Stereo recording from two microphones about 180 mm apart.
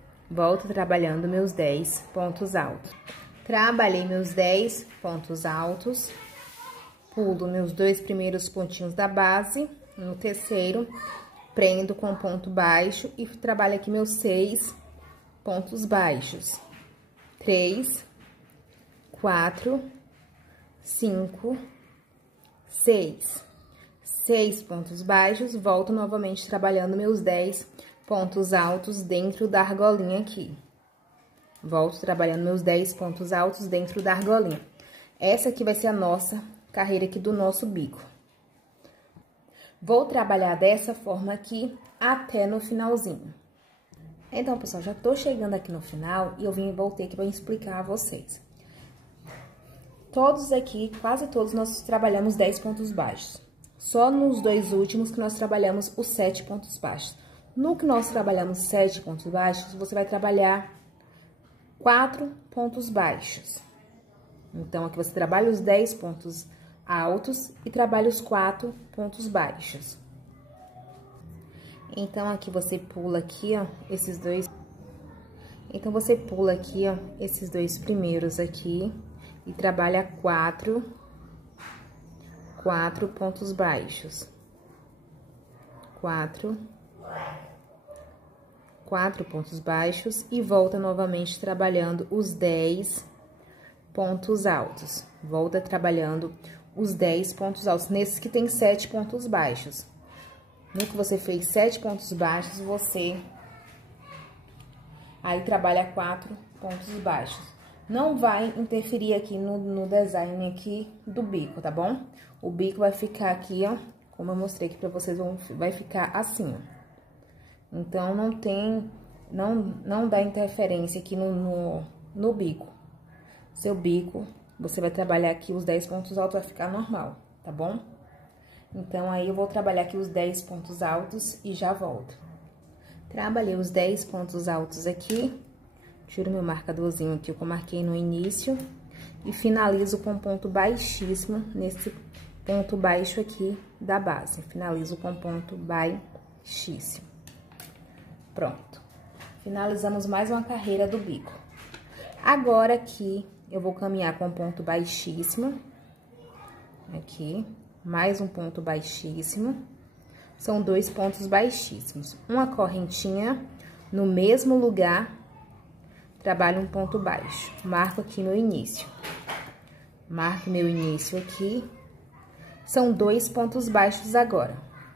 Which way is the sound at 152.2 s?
15° right (ahead or behind).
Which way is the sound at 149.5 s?
25° right (ahead or behind).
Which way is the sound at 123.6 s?
25° right (ahead or behind).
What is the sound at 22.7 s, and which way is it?
A woman's voice, 25° right (ahead or behind).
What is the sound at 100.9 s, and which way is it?
A woman's voice, 20° right (ahead or behind).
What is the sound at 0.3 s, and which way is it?
A woman's voice, 10° right (ahead or behind).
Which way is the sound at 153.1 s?
15° right (ahead or behind).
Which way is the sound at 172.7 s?
20° right (ahead or behind).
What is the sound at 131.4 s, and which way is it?
Speech, 25° right (ahead or behind).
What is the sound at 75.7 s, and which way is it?
A woman's voice, 20° right (ahead or behind).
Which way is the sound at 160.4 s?
15° right (ahead or behind).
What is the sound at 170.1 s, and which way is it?
A woman's voice, 20° right (ahead or behind).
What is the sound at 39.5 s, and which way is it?
A woman's voice, 25° right (ahead or behind).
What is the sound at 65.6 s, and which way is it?
A woman's voice, 20° right (ahead or behind).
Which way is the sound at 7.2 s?
20° right (ahead or behind).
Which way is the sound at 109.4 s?
20° right (ahead or behind).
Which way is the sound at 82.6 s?
20° right (ahead or behind).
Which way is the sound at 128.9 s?
25° right (ahead or behind).